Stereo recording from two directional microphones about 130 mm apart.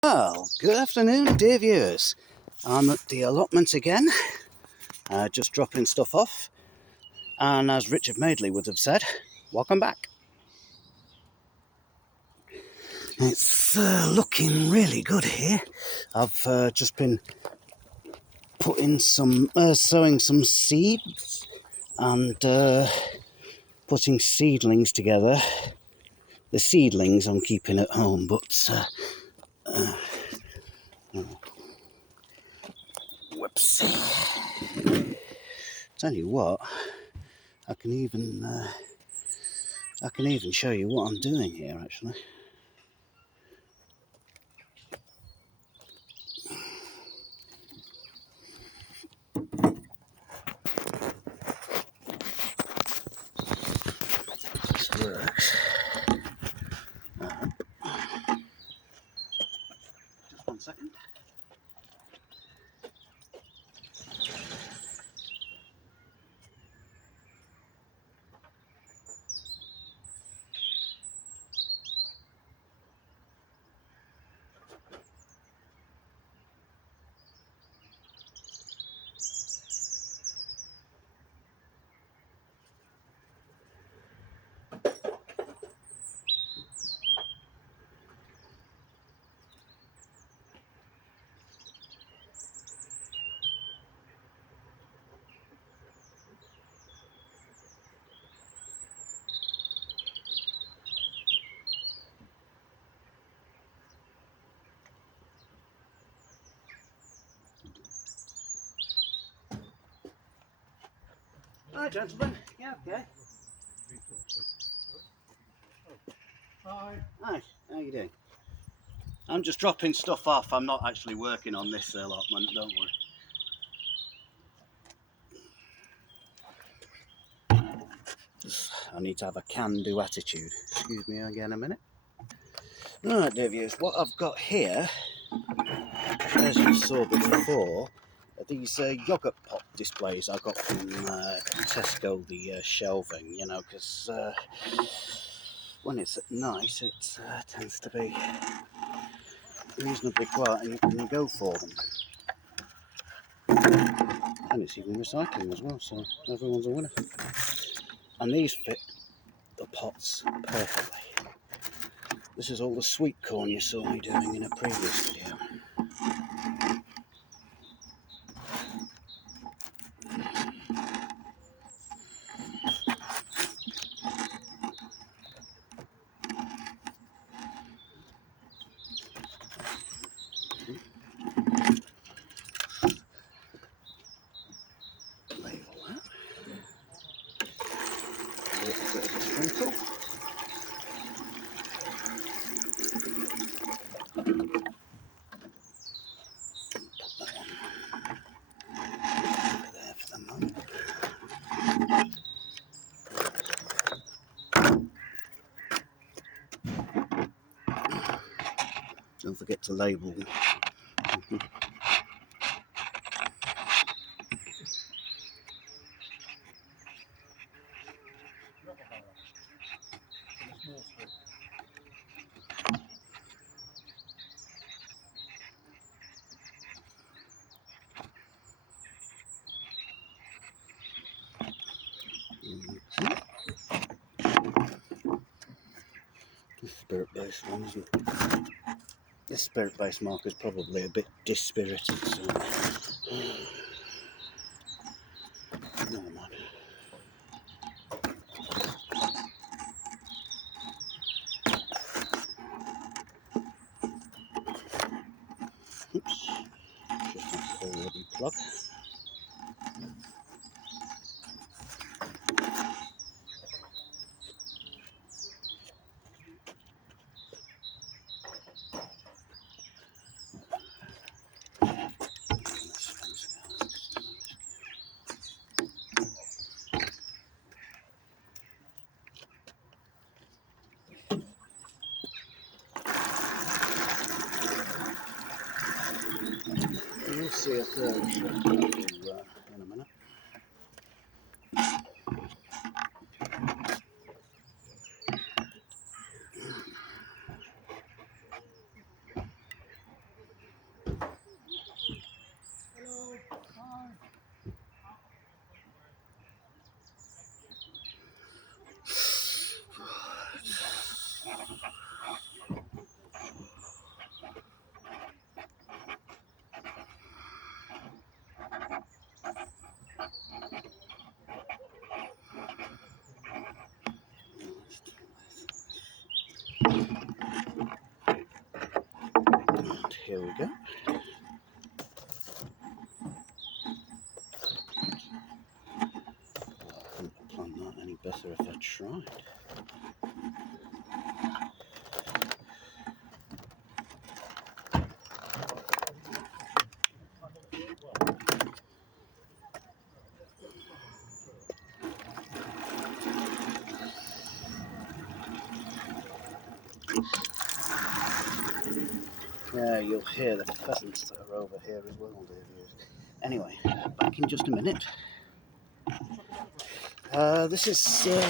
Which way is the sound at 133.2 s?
35° left (ahead or behind).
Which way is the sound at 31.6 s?
40° left (ahead or behind).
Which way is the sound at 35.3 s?
10° left (ahead or behind).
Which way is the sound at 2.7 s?
10° left (ahead or behind).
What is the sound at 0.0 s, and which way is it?
Speech, centre (ahead or behind).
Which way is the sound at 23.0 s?
45° left (ahead or behind).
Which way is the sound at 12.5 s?
15° left (ahead or behind).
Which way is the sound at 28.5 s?
50° left (ahead or behind).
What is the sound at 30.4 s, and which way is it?
Wild animals, 40° left (ahead or behind).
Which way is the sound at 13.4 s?
10° left (ahead or behind).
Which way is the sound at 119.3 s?
20° left (ahead or behind).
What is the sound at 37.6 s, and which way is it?
Speech, 5° right (ahead or behind).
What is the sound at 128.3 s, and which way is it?
Speech, 45° left (ahead or behind).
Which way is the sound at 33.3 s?
30° left (ahead or behind).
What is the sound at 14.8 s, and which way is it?
Speech, centre (ahead or behind).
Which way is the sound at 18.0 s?
45° right (ahead or behind).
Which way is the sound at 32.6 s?
50° right (ahead or behind).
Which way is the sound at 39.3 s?
Centre (ahead or behind).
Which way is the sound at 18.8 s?
35° left (ahead or behind).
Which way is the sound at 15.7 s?
30° left (ahead or behind).